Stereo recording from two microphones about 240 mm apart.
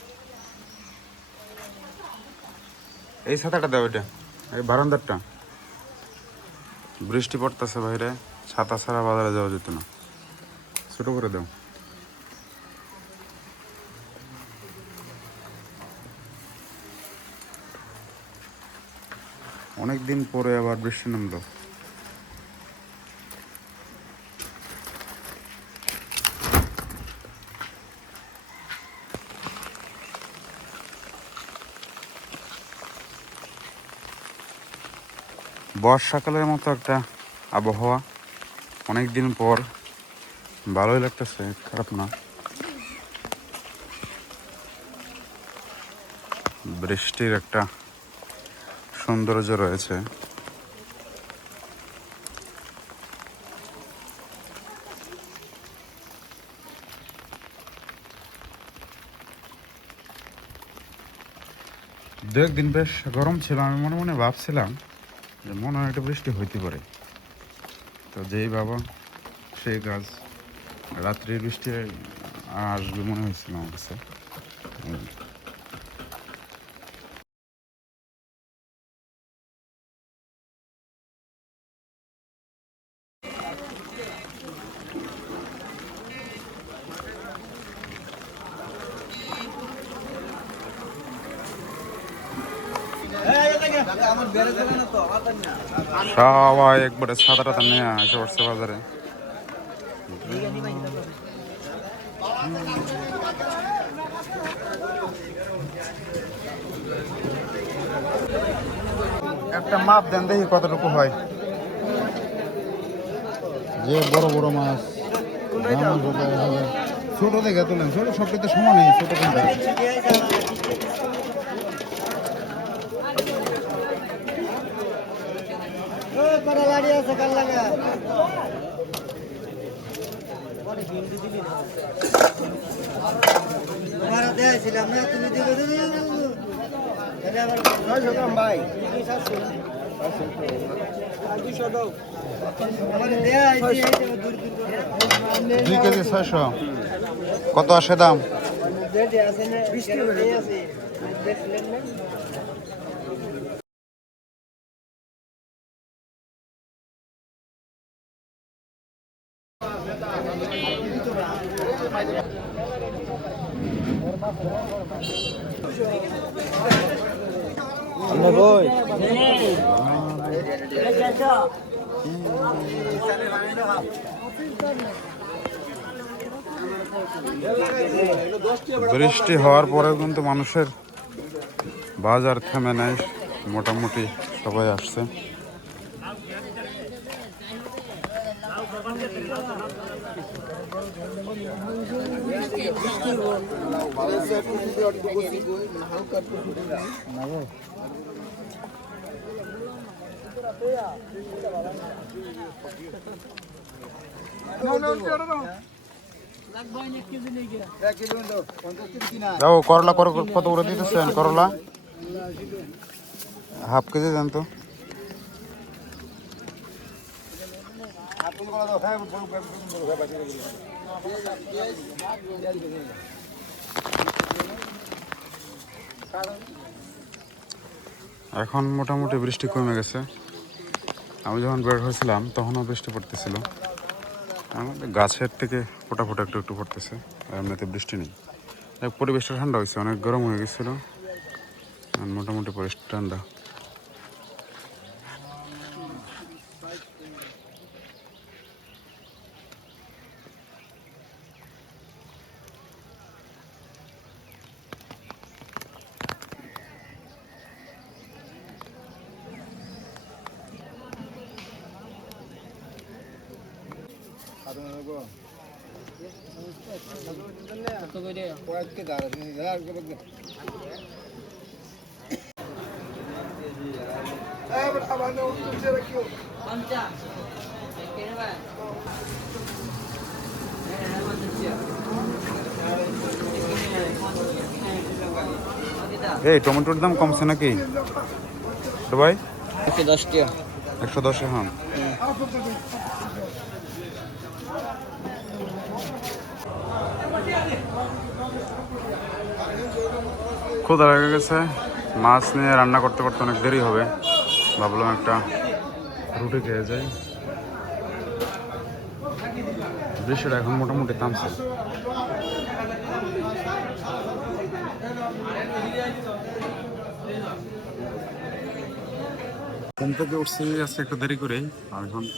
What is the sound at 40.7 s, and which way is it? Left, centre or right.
Speech, centre.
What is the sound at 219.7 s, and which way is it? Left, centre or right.
Speech, left.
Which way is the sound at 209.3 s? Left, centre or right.
Centre.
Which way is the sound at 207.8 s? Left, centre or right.
Left.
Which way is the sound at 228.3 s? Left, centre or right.
Centre.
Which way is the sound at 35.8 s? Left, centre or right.
Centre.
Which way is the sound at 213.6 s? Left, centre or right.
Centre.